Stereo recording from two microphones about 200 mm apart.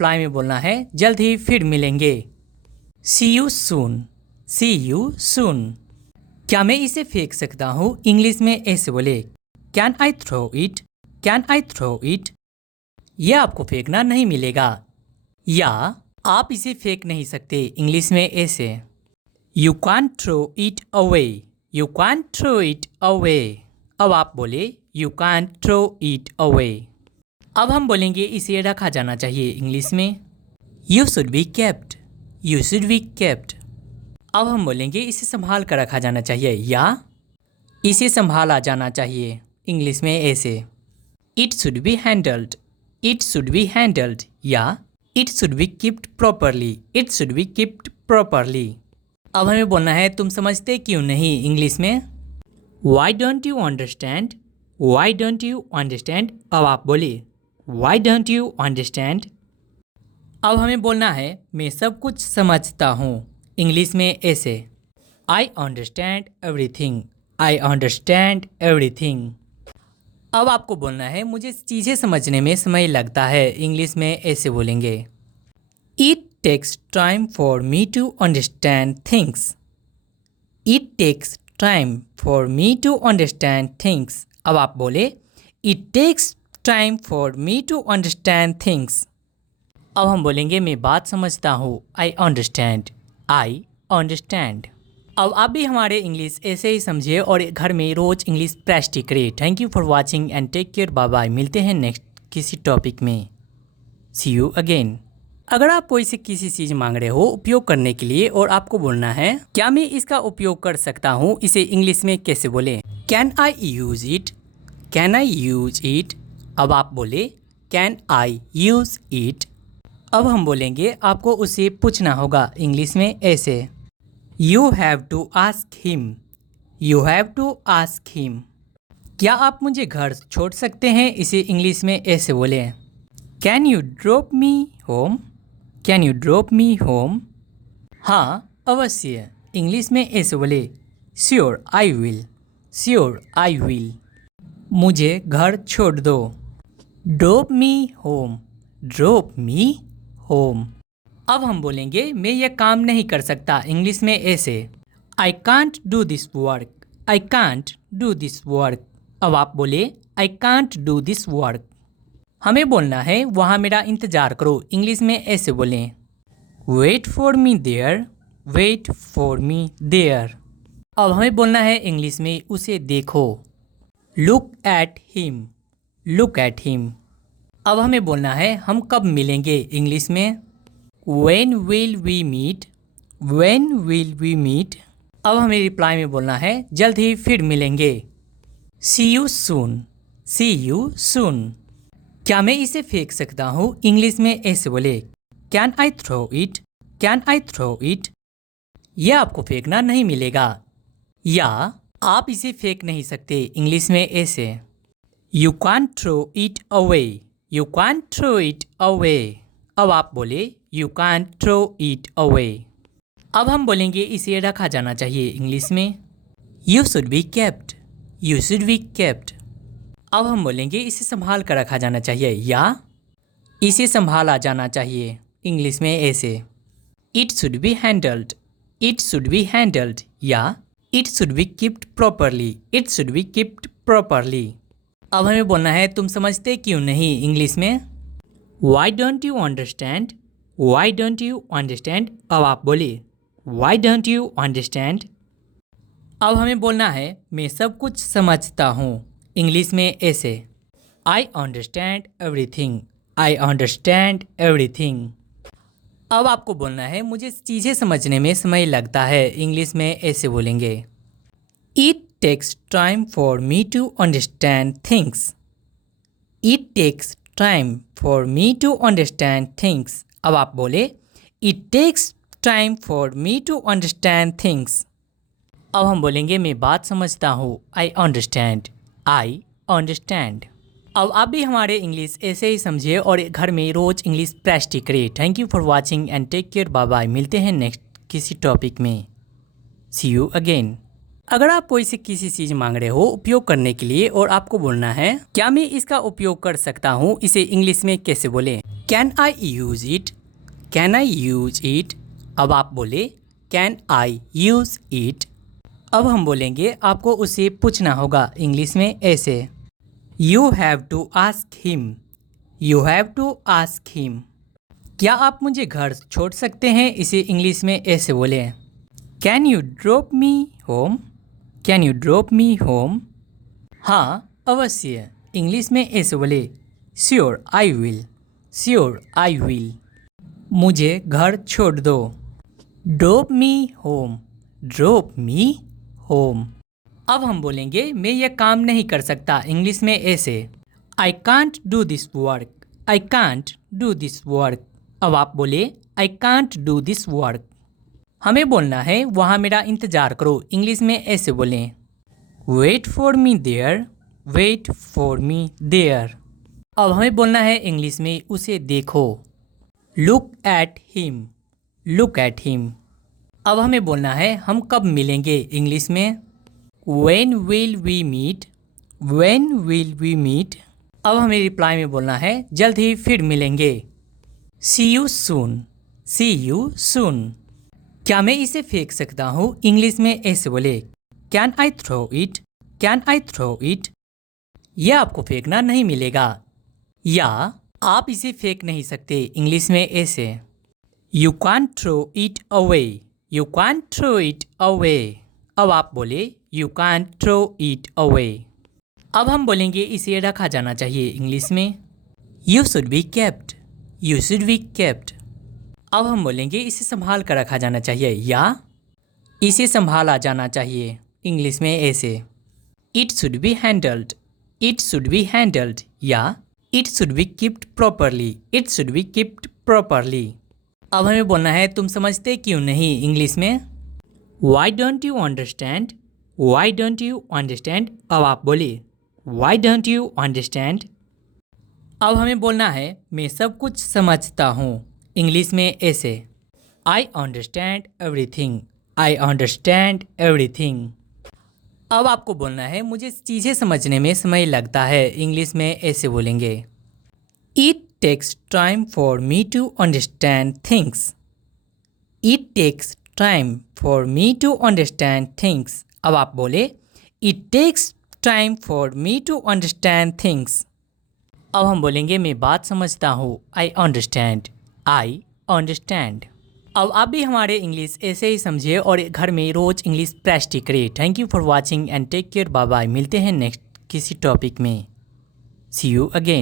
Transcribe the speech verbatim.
Reply में बोलना है जल्द ही फिर मिलेंगे। सी you soon, C you soon. क्या मैं इसे फेंक सकता हूँ? इंग्लिश में ऐसे बोले can I throw it, can I throw it. यह आपको फेंकना नहीं मिलेगा, या आप इसे फेंक नहीं सकते। इंग्लिश में ऐसे you can throw it away, you can throw it away. अब आप बोले you can throw it away. अब हम बोलेंगे इसे रखा जाना चाहिए। इंग्लिश में you should be kept, you should be kept. अब हम बोलेंगे इसे संभाल कर रखा जाना चाहिए, या इसे संभाला जाना चाहिए। इंग्लिश में ऐसे it should be handled, it should be handled, या it should be keeped properly, it should be keeped properly. अब हमें बोलना है तुम समझते क्यों नहीं। इंग्लिश में why don't you understand, why don't you understand. अब आप बोलिए वाई डोंट यू अंडरस्टैंड। अब हमें बोलना है मैं सब कुछ समझता हूँ। इंग्लिश में ऐसे I understand everything, I understand everything. अब आपको बोलना है मुझे चीज़ें समझने में समय लगता है। इंग्लिश में ऐसे बोलेंगे it takes time for me to understand things, it takes time for me to understand things. अब आप बोले it takes time for me to understand things. अब हम बोलेंगे मैं बात समझता हूँ, आई अंडरस्टैंड, आई अंडरस्टैंड। अब आप भी हमारे इंग्लिश ऐसे ही समझिए और घर में रोज इंग्लिश प्रैक्टिस करिए। Thank you for watching and take care, bye bye. मिलते हैं नेक्स्ट किसी टॉपिक में। सी यू अगेन। अगर आप कोई से किसी चीज़ मांग रहे हो उपयोग करने के लिए और आपको बोलना है क्या मैं इसका उपयोग कर सकता हूँ, इसे इंग्लिश में कैसे बोले can I use it, can I use it. अब आप बोले कैन आई यूज इट। अब हम बोलेंगे आपको उसे पूछना होगा। इंग्लिश में ऐसे you have to ask him, you have to ask him. क्या आप मुझे घर छोड़ सकते हैं, इसे इंग्लिश में ऐसे बोले can you drop me home, can you drop me home. हाँ अवश्य। इंग्लिश में ऐसे बोले sure I will, sure I will. मुझे घर छोड़ दो, drop me home, drop me home. अब हम बोलेंगे मैं यह काम नहीं कर सकता। इंग्लिश में ऐसे I can't do this work, I can't do this work. अब आप बोले I can't do this work. हमें बोलना है वहाँ मेरा इंतज़ार करो। इंग्लिश में ऐसे बोलें wait for me there, wait for me there. अब हमें बोलना है इंग्लिश में उसे देखो, look at him, look at him. अब हमें बोलना है हम कब मिलेंगे। इंग्लिश में When will we meet, when will we meet। अब हमें रिप्लाई में बोलना है जल्द ही फिर मिलेंगे। See you soon, see you soon। क्या मैं इसे फेंक सकता हूँ? इंग्लिश में ऐसे बोले Can I throw it, can I throw it। यह आपको फेंकना नहीं मिलेगा, या आप इसे फेंक नहीं सकते। इंग्लिश में ऐसे You can't throw it away, you can't throw it away। अब आप बोले you can throw it away. अब हम बोलेंगे इसे रखा जाना चाहिए। इंग्लिश में you should be kept, you should be kept. अब हम बोलेंगे इसे संभाल कर रखा जाना चाहिए, या इसे संभाला जाना चाहिए। इंग्लिश में ऐसे it should be handled, it should be handled, या it should be keeped properly, it should be keeped properly. अब हमें बोलना है तुम समझते क्यों नहीं। इंग्लिश में why don't you understand, why don't you understand. अब आप बोलिए वाई डोंट यू अंडरस्टैंड। अब हमें बोलना है मैं सब कुछ समझता हूँ। इंग्लिश में ऐसे, I understand everything, I understand everything. अब आपको बोलना है मुझे चीज़ें समझने में समय लगता है। इंग्लिश में ऐसे बोलेंगे, it takes time for me to understand things, it takes time for me to understand things. अब आप बोले, it takes time for me to understand things. अब हम बोलेंगे मैं बात समझता हूँ, आई अंडरस्टैंड, आई अंडरस्टैंड। अब आप भी हमारे इंग्लिश ऐसे ही समझिए और घर में रोज़ इंग्लिश प्रैक्टिस करिए। Thank you for watching and take care, bye bye. मिलते हैं नेक्स्ट किसी टॉपिक में, सी यू अगेन। अगर आप कोई से किसी चीज़ मांग रहे हो उपयोग करने के लिए और आपको बोलना है क्या मैं इसका उपयोग कर सकता हूँ, इसे इंग्लिश में कैसे बोले, can I use it, can I use it. अब आप बोले, कैन आई यूज इट। अब हम बोलेंगे आपको उसे पूछना होगा। इंग्लिश में ऐसे, you have to ask him, you have to ask him. क्या आप मुझे घर छोड़ सकते हैं, इसे इंग्लिश में ऐसे बोले, can you drop me home, can you drop me home. हाँ अवश्य, इंग्लिश में ऐसे बोले, sure I will, sure I will. मुझे घर छोड़ दो, drop me home, drop me home. अब हम बोलेंगे मैं यह काम नहीं कर सकता। इंग्लिश में ऐसे, I can't do this work, I can't do this work. अब आप बोले, I can't do this work. हमें बोलना है वहाँ मेरा इंतज़ार करो। इंग्लिश में ऐसे बोलें, wait for me there, wait for me there. अब हमें बोलना है इंग्लिश में उसे देखो, look at him, look at him. अब हमें बोलना है हम कब मिलेंगे। इंग्लिश में, When will we meet, When will we meet। अब हमें रिप्लाई में बोलना है जल्द ही फिर मिलेंगे, See you soon, See you soon। क्या मैं इसे फेंक सकता हूँ। इंग्लिश में ऐसे बोले, Can I throw it, Can I throw it। यह आपको फेंकना नहीं मिलेगा या आप इसे फेंक नहीं सकते। इंग्लिश में ऐसे, You can't throw it away, You can't throw it away। अब आप बोले, You can't throw it away। अब हम बोलेंगे इसे रखा जाना चाहिए। इंग्लिश में, You should be kept, You should be kept। अब हम बोलेंगे इसे संभाल कर रखा जाना चाहिए या इसे संभाला जाना चाहिए। इंग्लिश में ऐसे, It should be handled, It should be handled या It should be kept properly, It should be kept properly। अब हमें बोलना है तुम समझते क्यों नहीं। इंग्लिश में, Why don't you understand, Why don't you understand। अब आप बोले, Why don't you understand। अब हमें बोलना है मैं सब कुछ समझता हूँ। इंग्लिश में ऐसे, I understand everything, I understand everything। अब आपको बोलना है मुझे चीज़ें समझने में समय लगता है। इंग्लिश में ऐसे बोलेंगे, It takes time for me to understand things, It takes time for me to understand things। अब आप बोले, It takes time for me to understand things। अब हम बोलेंगे मैं बात समझता हूँ, I understand, I understand। अब आप भी हमारे इंग्लिश ऐसे ही समझिए और घर में रोज़ इंग्लिश प्रैक्टिस करिए। Thank you for watching and take care, bye bye. मिलते हैं नेक्स्ट किसी टॉपिक में, सी यू अगेन।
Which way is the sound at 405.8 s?
50° right (ahead or behind).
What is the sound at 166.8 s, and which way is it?
Speech, 55° right (ahead or behind).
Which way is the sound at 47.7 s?
55° right (ahead or behind).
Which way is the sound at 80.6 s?
45° right (ahead or behind).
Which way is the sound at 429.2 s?
45° right (ahead or behind).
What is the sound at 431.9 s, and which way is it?
Speech, 50° right (ahead or behind).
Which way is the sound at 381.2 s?
60° right (ahead or behind).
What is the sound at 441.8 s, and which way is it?
Speech, 50° right (ahead or behind).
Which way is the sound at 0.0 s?
50° right (ahead or behind).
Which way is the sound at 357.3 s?
50° right (ahead or behind).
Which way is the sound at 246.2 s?
50° right (ahead or behind).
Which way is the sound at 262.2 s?
45° right (ahead or behind).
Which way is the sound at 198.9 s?
50° right (ahead or behind).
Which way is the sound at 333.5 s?
55° right (ahead or behind).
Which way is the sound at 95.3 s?
50° right (ahead or behind).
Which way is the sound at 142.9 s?
50° right (ahead or behind).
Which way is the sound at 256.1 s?
50° right (ahead or behind).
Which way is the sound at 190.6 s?
50° right (ahead or behind).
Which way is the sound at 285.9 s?
50° right (ahead or behind).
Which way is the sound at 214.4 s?
55° right (ahead or behind).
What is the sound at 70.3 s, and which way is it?
Speech, 50° right (ahead or behind).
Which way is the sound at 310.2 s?
55° right (ahead or behind).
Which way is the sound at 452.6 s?
45° right (ahead or behind).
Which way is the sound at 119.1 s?
55° right (ahead or behind).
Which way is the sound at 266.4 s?
45° right (ahead or behind).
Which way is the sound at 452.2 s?
45° right (ahead or behind).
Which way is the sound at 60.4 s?
50° right (ahead or behind).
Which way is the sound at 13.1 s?
50° right (ahead or behind).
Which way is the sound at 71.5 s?
50° right (ahead or behind).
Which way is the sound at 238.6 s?
45° right (ahead or behind).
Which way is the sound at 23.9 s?
50° right (ahead or behind).